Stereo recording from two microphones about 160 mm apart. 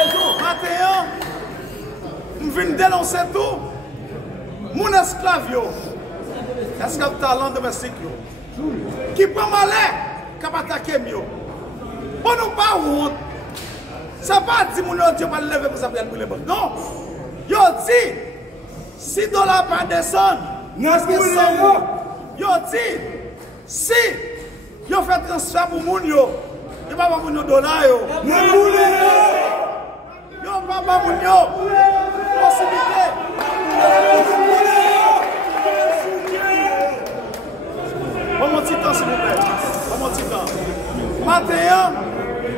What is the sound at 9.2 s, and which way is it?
A man's voice, centre (ahead or behind).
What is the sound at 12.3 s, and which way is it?
A man's voice, centre (ahead or behind).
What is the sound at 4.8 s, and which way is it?
A man's voice, centre (ahead or behind).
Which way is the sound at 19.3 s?
Centre (ahead or behind).